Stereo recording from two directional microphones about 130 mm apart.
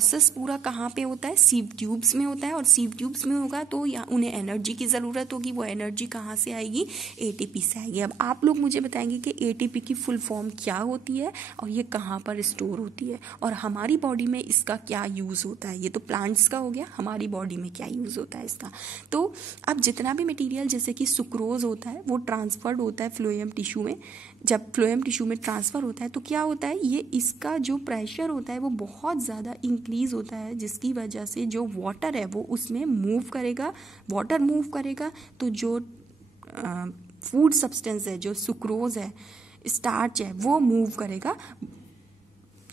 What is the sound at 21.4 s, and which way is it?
A woman's voice, 10° right (ahead or behind).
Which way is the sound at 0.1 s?
5° right (ahead or behind).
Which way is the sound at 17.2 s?
5° right (ahead or behind).